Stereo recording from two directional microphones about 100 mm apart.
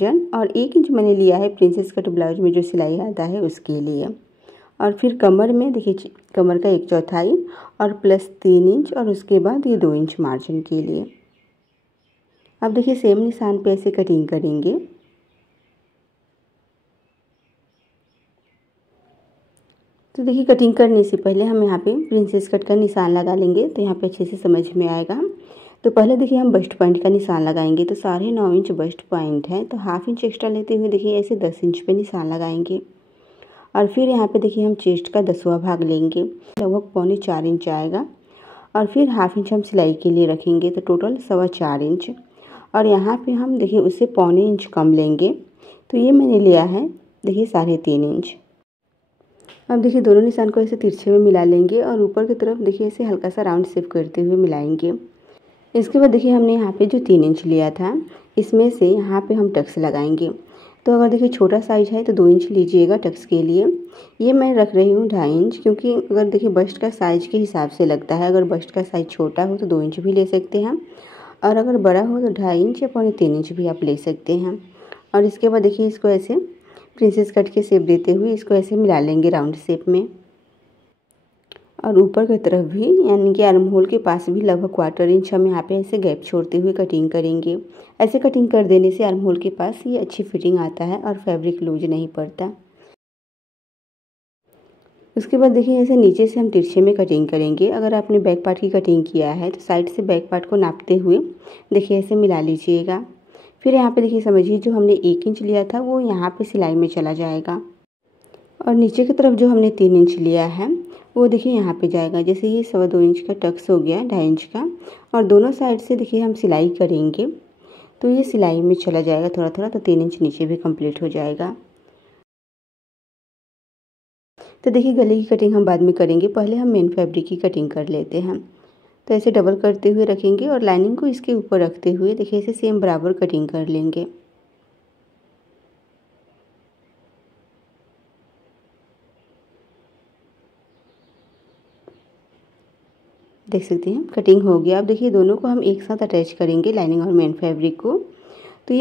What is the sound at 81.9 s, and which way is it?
Speech, 35° left (ahead or behind).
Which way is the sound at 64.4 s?
40° left (ahead or behind).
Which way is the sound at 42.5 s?
30° left (ahead or behind).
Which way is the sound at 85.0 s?
35° left (ahead or behind).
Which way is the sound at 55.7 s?
40° left (ahead or behind).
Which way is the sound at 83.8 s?
35° left (ahead or behind).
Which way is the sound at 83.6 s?
25° left (ahead or behind).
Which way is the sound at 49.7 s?
35° left (ahead or behind).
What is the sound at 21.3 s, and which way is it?
A woman's voice, 30° left (ahead or behind).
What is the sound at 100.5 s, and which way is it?
A woman's voice, 40° left (ahead or behind).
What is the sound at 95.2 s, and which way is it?
A woman's voice, 35° left (ahead or behind).